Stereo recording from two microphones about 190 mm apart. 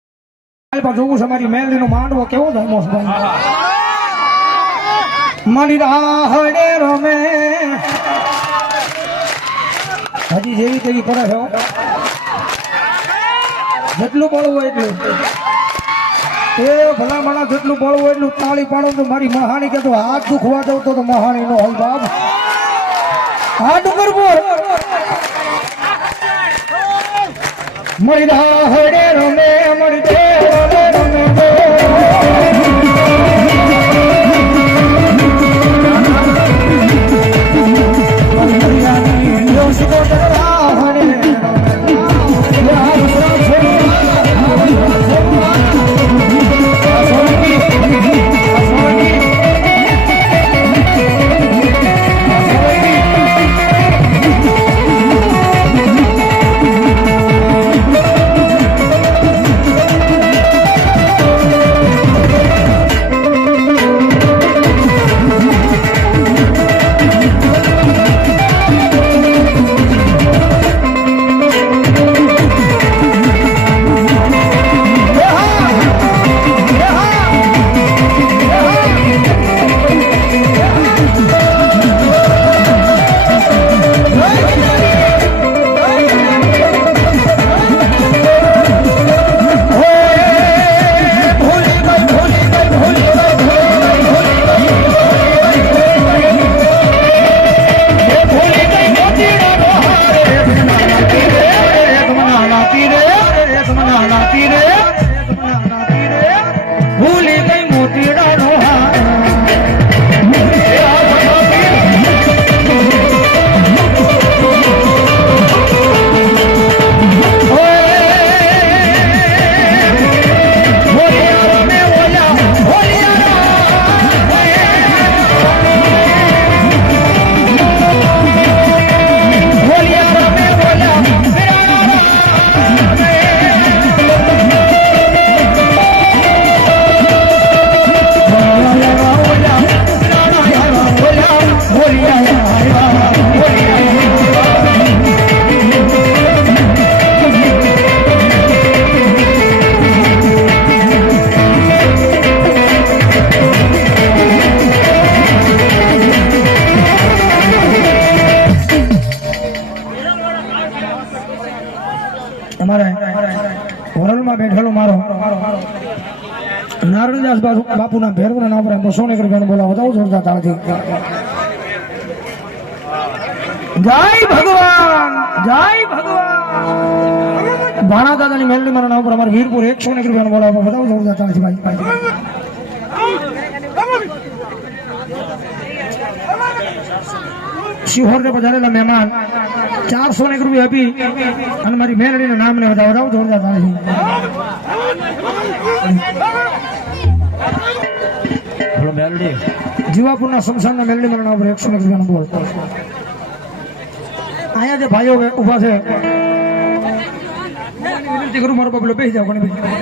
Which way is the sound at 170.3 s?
20° left (ahead or behind).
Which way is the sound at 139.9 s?
35° left (ahead or behind).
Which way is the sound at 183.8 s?
Centre (ahead or behind).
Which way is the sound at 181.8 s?
Centre (ahead or behind).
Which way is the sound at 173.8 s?
15° left (ahead or behind).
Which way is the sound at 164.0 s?
40° left (ahead or behind).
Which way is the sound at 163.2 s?
45° left (ahead or behind).